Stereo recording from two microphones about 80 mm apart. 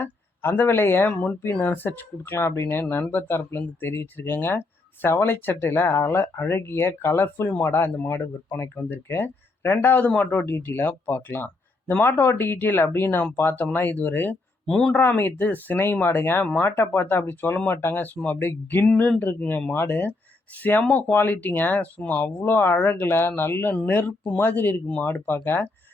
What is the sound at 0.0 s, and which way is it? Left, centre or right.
Speech, left.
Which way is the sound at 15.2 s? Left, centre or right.
Left.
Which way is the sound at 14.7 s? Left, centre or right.
Centre.